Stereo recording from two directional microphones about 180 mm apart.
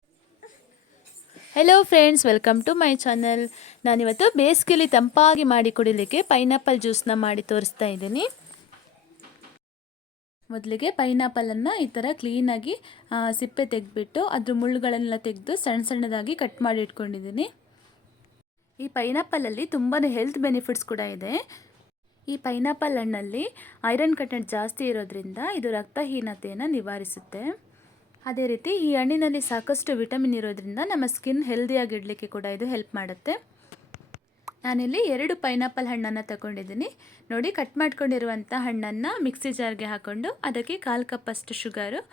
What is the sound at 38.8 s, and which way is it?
Speech, 5° left (ahead or behind).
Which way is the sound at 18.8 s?
15° left (ahead or behind).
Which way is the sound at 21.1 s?
15° left (ahead or behind).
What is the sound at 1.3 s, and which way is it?
A woman's voice, 45° left (ahead or behind).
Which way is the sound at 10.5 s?
30° left (ahead or behind).